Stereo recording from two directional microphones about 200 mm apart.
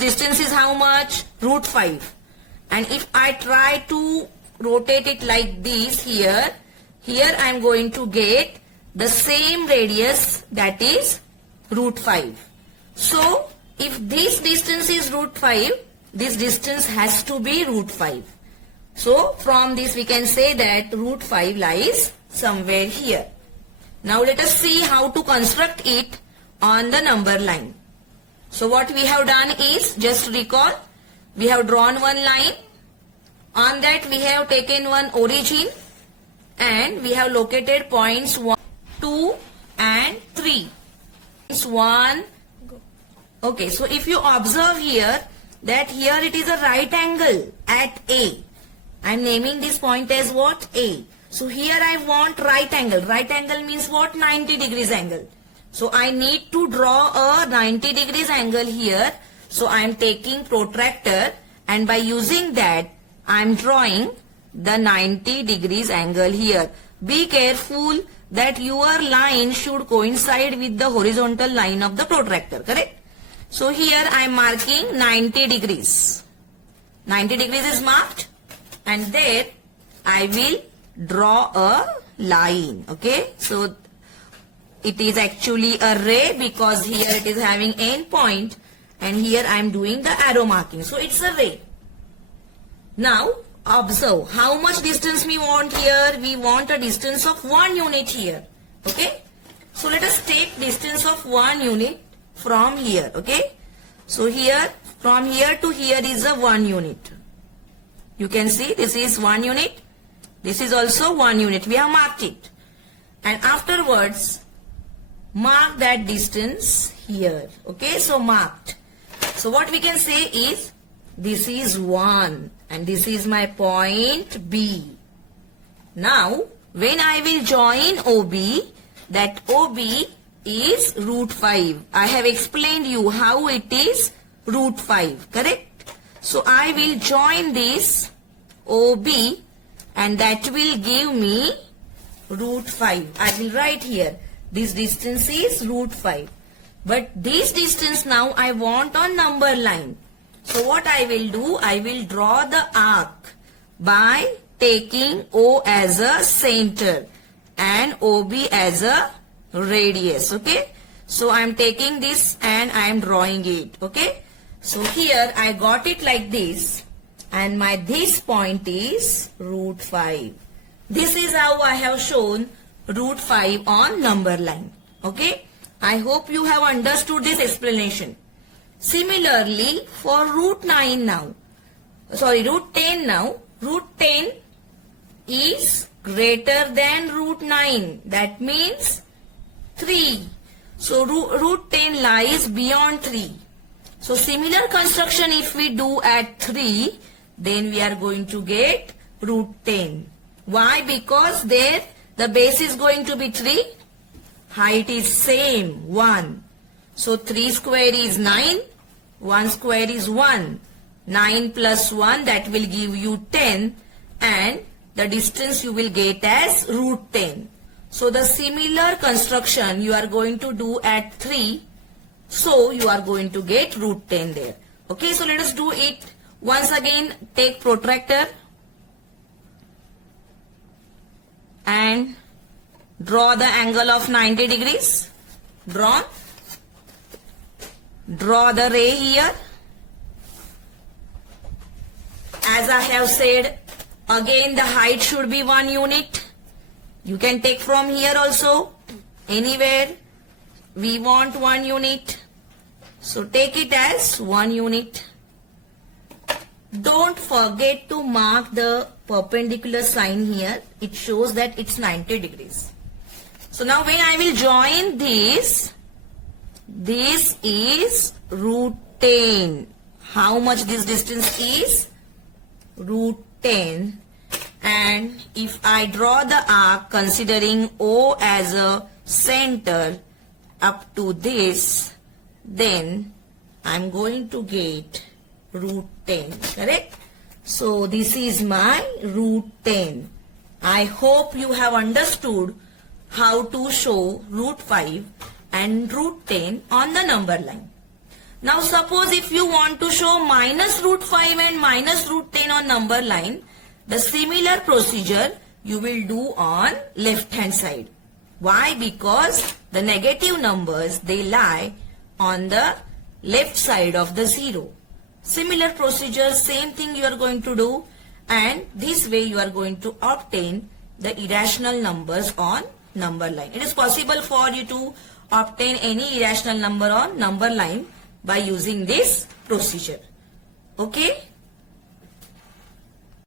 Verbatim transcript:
distance is how much? Root five. And if I try to rotate it like this here, here I am going to get the same radius, that is root five. So if this distance is root five, this distance has to be root five. So from this we can say that root five lies somewhere here. Now let us see how to construct it on the number line. So what we have done is, just recall, we have drawn one line. On that we have taken one origin and we have located points one, two and three. It's one. Okay, so if you observe here that here it is a right angle at A. I am naming this point as what? A. So here I want right angle. Right angle means what? ninety degrees angle. So I need to draw a ninety degrees angle here. So I am taking protractor and by using that I am drawing the ninety degrees angle here. Be careful that your line should coincide with the horizontal line of the protractor, correct? So here I am marking ninety degrees. ninety degrees is marked and there I will draw a line. Okay, so it is actually a ray because here it is having end point and here I am doing the arrow marking. So it's a ray. Now observe how much distance we want here. We want a distance of one unit here. Okay, so let us take distance of one unit from here. Okay, so here from here to here is a one unit. You can see this is one unit. This is also one unit. We have marked it. And afterwards mark that distance here. Okay, so marked. So what we can say is this is one and this is my point B. Now when I will join O B, that O B is root five. I have explained you how it is root five, correct? So I will join this O B and that will give me root five. I will write here this distance is root five. But this distance now I want on number line. So what I will do, I will draw the arc by taking O as a center and O B as a radius. Okay, so I am taking this and I am drawing it. Okay, so here I got it like this and my this point is root five. This is how I have shown root five on number line. Okay, I hope you have understood this explanation. Similarly, for root nine now, sorry, root ten now, root ten is greater than root nine. That means three. So root ten lies beyond three. So similar construction if we do at three, then we are going to get root ten. Why? Because there the base is going to be three. Height is same, one. So three square is nine. one square is one. nine plus one, that will give you ten. And the distance you will get as root ten. So the similar construction you are going to do at three. So you are going to get root ten there. Okay, so let us do it. Once again, take protractor and draw the angle of ninety degrees. Drawn. Draw the ray here. As I have said, again the height should be one unit. You can take from here also, anywhere. We want one unit. So take it as one unit. Don't forget to mark the perpendicular sign here. It shows that it's ninety degrees. So now when I will join this, this is root ten. How much this distance is? Root ten. And if I draw the arc considering O as a center up to this, then I'm going to get root ten, correct? So this is my root ten. I hope you have understood how to show root five and root ten on the number line. Now suppose if you want to show minus root five and minus root ten on number line, the similar procedure you will do on left hand side. Why? Because the negative numbers, they lie on the left side of the zero. Similar procedure, same thing you are going to do, and this way you are going to obtain the irrational numbers on number line. It is possible for you to obtain any irrational number on number line by using this procedure. Okay?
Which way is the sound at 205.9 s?
55° right (ahead or behind).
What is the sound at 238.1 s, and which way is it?
A woman's voice, 60° right (ahead or behind).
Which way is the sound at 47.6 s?
60° right (ahead or behind).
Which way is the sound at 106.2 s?
50° right (ahead or behind).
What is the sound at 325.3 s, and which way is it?
A woman's voice, 60° right (ahead or behind).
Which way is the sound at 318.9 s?
60° right (ahead or behind).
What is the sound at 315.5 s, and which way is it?
A woman's voice, 60° right (ahead or behind).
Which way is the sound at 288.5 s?
40° right (ahead or behind).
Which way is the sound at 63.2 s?
60° right (ahead or behind).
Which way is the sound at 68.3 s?
60° right (ahead or behind).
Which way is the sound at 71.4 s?
60° right (ahead or behind).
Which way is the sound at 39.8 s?
65° right (ahead or behind).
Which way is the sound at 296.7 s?
60° right (ahead or behind).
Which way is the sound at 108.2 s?
55° right (ahead or behind).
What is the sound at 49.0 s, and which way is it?
A woman's voice, 45° right (ahead or behind).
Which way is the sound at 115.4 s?
45° right (ahead or behind).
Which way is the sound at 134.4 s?
55° right (ahead or behind).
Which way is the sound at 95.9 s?
55° right (ahead or behind).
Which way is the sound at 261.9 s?
60° right (ahead or behind).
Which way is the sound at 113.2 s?
55° right (ahead or behind).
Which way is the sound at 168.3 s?
35° right (ahead or behind).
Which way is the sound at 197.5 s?
60° right (ahead or behind).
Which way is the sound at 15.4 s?
50° right (ahead or behind).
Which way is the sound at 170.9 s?
60° right (ahead or behind).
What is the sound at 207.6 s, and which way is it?
A woman's voice, 60° right (ahead or behind).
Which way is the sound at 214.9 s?
60° right (ahead or behind).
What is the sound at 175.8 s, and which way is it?
A man's voice, 50° right (ahead or behind).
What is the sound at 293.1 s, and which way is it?
A man's voice, 60° right (ahead or behind).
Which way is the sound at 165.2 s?
50° right (ahead or behind).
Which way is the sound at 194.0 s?
60° right (ahead or behind).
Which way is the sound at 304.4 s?
65° right (ahead or behind).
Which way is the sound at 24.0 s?
60° right (ahead or behind).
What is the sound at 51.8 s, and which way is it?
A woman's voice, 45° right (ahead or behind).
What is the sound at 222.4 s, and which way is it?
A woman's voice, 65° right (ahead or behind).